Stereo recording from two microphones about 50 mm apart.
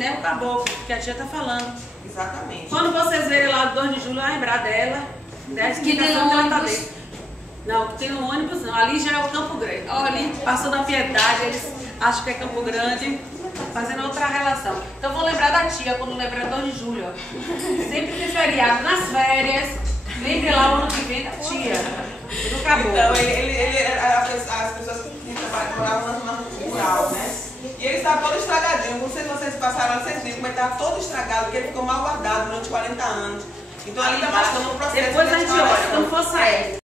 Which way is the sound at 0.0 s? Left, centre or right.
Centre.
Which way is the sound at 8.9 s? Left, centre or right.
Centre.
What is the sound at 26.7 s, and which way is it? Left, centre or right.
A woman's voice, left.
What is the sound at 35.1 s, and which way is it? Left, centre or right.
Speech, centre.